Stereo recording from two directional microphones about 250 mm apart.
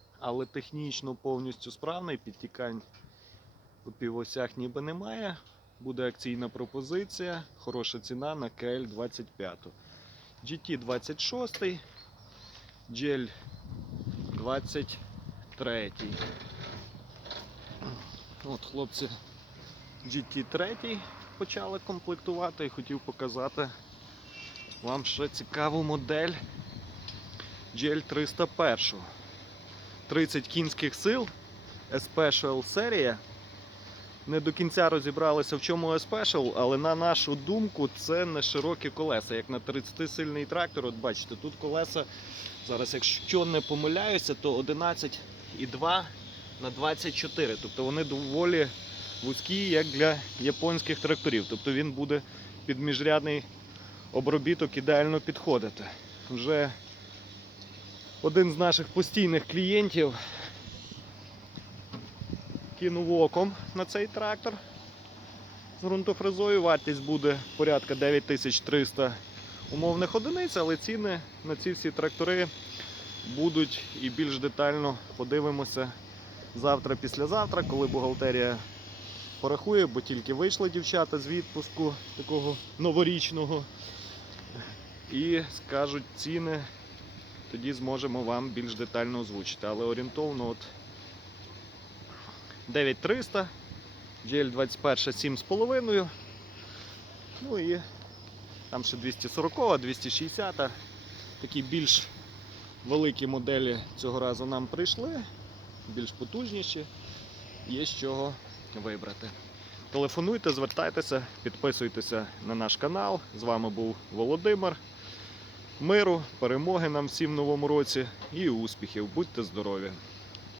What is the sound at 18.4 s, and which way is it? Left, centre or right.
Speech, right.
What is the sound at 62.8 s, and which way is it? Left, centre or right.
Speech, centre.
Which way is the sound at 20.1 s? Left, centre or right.
Centre.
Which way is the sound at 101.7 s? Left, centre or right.
Right.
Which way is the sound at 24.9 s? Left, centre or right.
Centre.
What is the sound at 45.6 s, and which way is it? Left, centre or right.
Speech, centre.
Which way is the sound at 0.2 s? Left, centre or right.
Centre.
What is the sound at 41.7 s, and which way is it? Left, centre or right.
Speech, right.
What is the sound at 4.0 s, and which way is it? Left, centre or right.
Speech, centre.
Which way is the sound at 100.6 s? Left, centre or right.
Centre.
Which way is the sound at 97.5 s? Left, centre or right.
Centre.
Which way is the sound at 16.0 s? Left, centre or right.
Right.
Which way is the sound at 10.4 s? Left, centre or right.
Centre.